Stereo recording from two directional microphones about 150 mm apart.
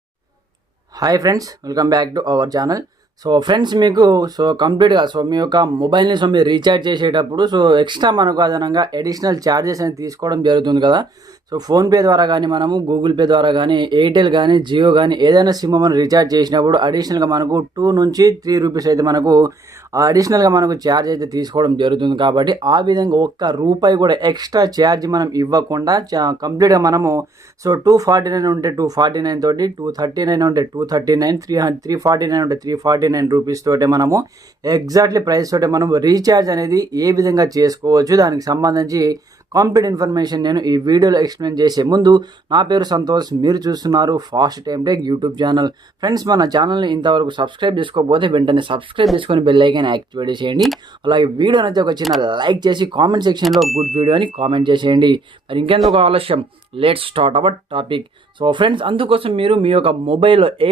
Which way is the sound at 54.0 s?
30° right (ahead or behind).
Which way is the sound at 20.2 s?
25° right (ahead or behind).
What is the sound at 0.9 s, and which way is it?
Speech, 25° right (ahead or behind).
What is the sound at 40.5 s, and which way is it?
Speech, 25° right (ahead or behind).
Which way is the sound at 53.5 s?
Centre (ahead or behind).